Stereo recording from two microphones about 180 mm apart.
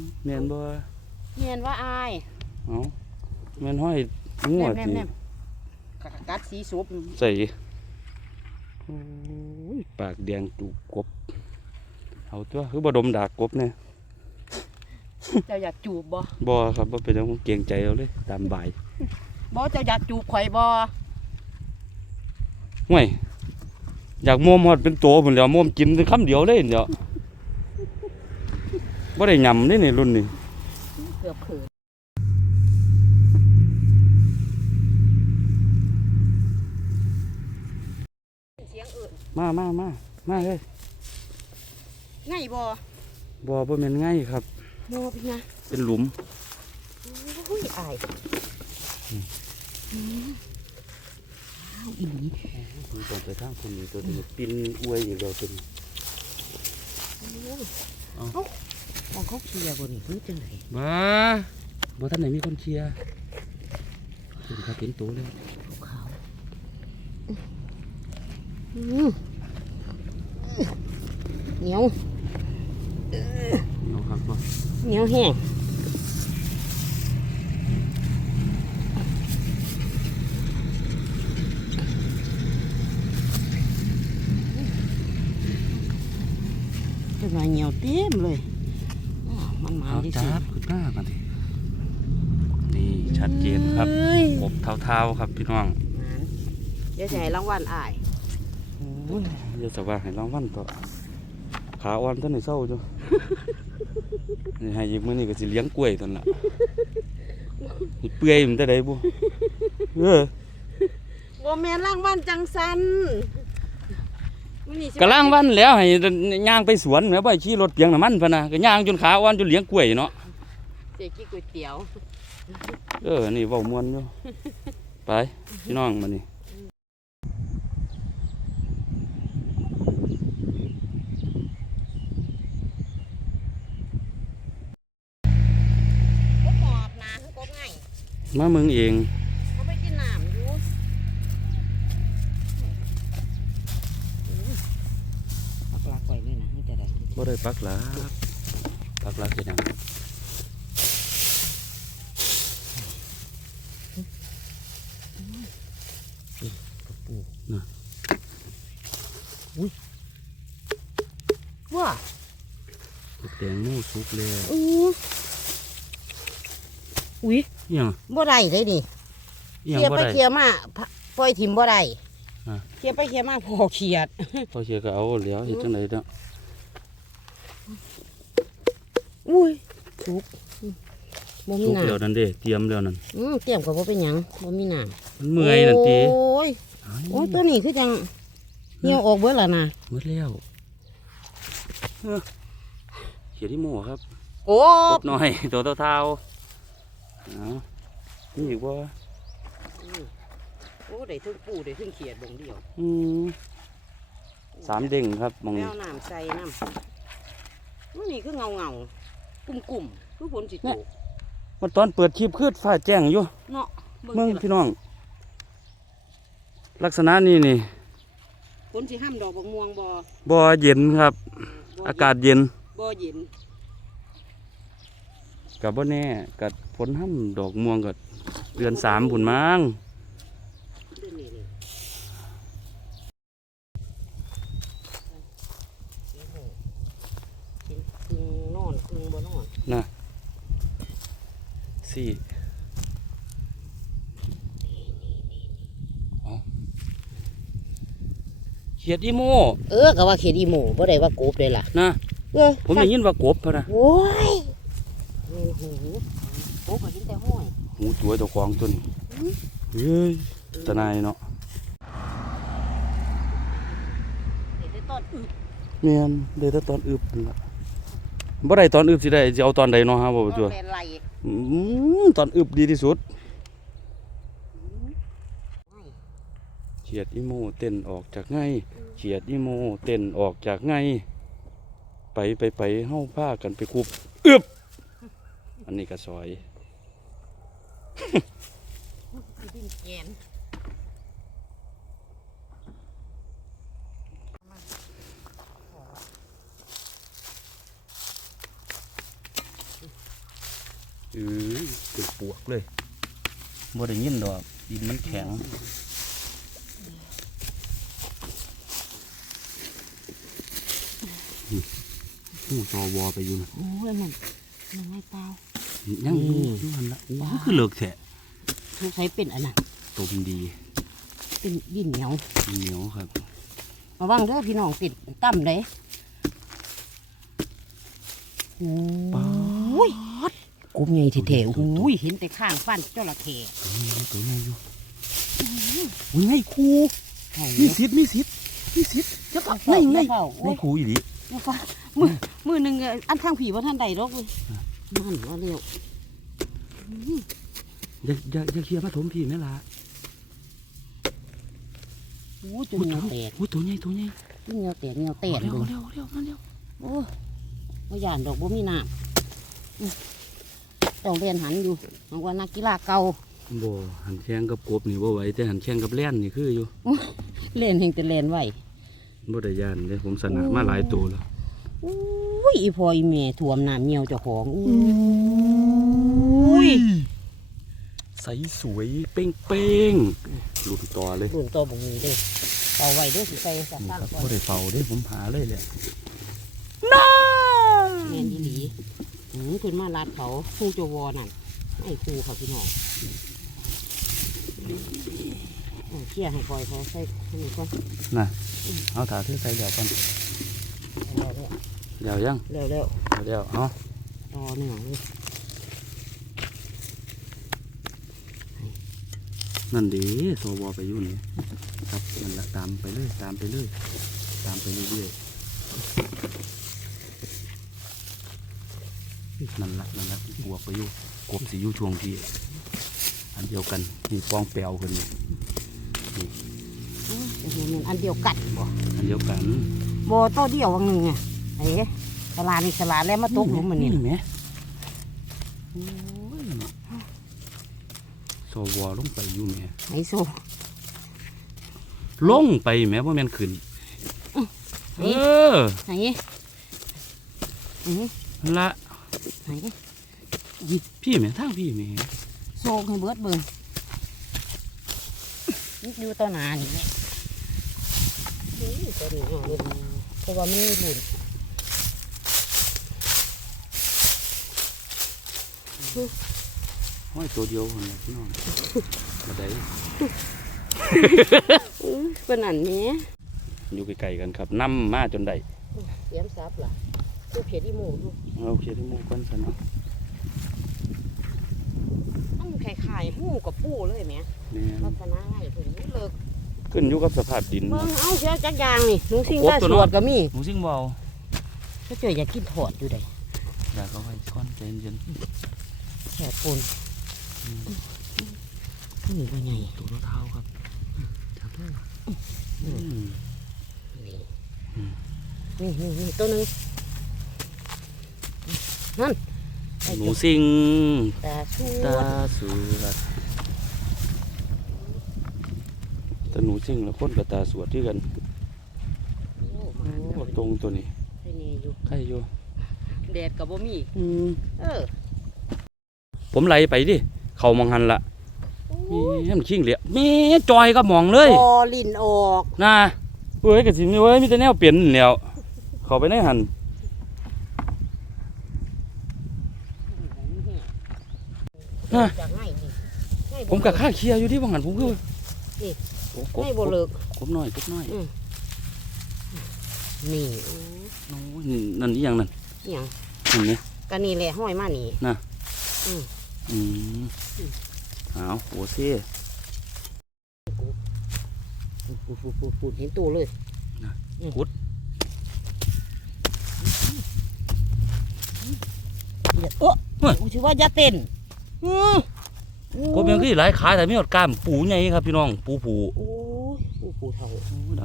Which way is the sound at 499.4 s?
25° left (ahead or behind).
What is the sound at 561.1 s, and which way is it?
Walk, 10° left (ahead or behind).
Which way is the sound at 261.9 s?
5° left (ahead or behind).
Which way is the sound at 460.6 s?
60° right (ahead or behind).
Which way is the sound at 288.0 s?
Centre (ahead or behind).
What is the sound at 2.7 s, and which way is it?
Speech, 15° right (ahead or behind).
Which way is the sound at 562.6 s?
65° right (ahead or behind).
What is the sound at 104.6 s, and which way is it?
Speech, 10° left (ahead or behind).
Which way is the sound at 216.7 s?
15° right (ahead or behind).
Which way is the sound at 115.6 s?
Centre (ahead or behind).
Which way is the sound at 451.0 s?
5° right (ahead or behind).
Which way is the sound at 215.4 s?
20° right (ahead or behind).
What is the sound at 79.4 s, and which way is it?
Vehicle, 65° left (ahead or behind).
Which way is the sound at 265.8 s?
20° right (ahead or behind).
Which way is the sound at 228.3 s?
25° right (ahead or behind).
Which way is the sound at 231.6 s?
35° right (ahead or behind).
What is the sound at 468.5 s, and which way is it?
Speech, 60° left (ahead or behind).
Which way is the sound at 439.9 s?
15° left (ahead or behind).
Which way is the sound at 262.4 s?
30° left (ahead or behind).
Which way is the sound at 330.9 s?
45° right (ahead or behind).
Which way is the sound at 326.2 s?
15° right (ahead or behind).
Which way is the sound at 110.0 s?
15° left (ahead or behind).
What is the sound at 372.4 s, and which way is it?
Speech, 25° right (ahead or behind).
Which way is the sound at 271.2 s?
20° left (ahead or behind).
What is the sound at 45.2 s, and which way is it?
Speech, centre (ahead or behind).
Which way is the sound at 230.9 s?
25° right (ahead or behind).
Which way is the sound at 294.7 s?
15° left (ahead or behind).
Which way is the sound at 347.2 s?
55° right (ahead or behind).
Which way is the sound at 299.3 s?
35° left (ahead or behind).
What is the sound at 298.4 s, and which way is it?
Walk, 5° right (ahead or behind).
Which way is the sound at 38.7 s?
Centre (ahead or behind).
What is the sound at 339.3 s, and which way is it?
Speech, 20° right (ahead or behind).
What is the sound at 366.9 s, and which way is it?
Speech, 20° right (ahead or behind).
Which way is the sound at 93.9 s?
30° right (ahead or behind).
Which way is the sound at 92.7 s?
5° left (ahead or behind).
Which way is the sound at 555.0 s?
5° left (ahead or behind).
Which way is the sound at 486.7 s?
15° left (ahead or behind).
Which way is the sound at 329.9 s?
Centre (ahead or behind).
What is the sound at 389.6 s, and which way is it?
Speech, 30° left (ahead or behind).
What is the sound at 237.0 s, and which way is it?
Walk, 25° left (ahead or behind).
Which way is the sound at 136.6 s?
Centre (ahead or behind).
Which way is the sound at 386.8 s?
15° right (ahead or behind).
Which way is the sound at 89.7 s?
Centre (ahead or behind).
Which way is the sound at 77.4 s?
50° left (ahead or behind).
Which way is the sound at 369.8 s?
5° right (ahead or behind).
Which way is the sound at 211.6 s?
10° right (ahead or behind).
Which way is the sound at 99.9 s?
5° left (ahead or behind).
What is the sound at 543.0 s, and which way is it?
Speech, centre (ahead or behind).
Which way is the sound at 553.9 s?
5° right (ahead or behind).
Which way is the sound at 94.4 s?
Centre (ahead or behind).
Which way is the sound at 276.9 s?
Centre (ahead or behind).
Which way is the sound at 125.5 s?
10° right (ahead or behind).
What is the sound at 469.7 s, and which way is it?
Speech, 40° left (ahead or behind).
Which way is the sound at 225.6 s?
15° right (ahead or behind).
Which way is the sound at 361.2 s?
20° right (ahead or behind).